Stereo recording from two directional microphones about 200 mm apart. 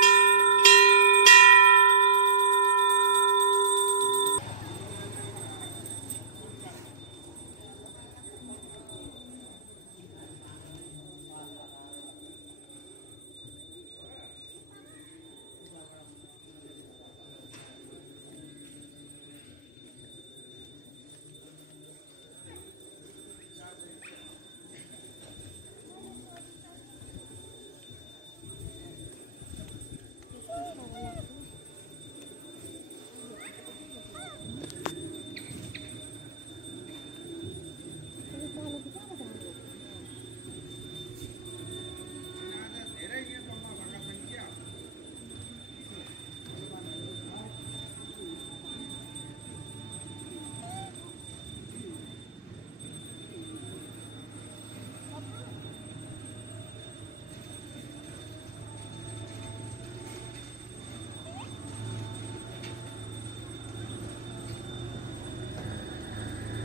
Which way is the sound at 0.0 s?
40° left (ahead or behind).